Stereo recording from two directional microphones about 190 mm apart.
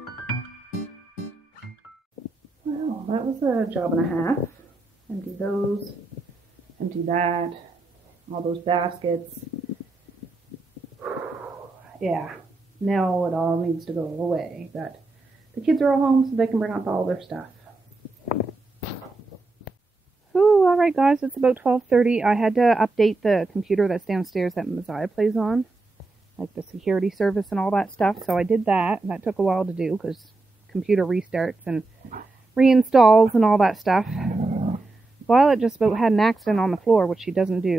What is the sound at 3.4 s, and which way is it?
A woman's voice, 10° right (ahead or behind).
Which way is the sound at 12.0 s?
5° right (ahead or behind).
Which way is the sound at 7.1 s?
35° right (ahead or behind).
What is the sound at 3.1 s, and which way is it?
Speech, 30° right (ahead or behind).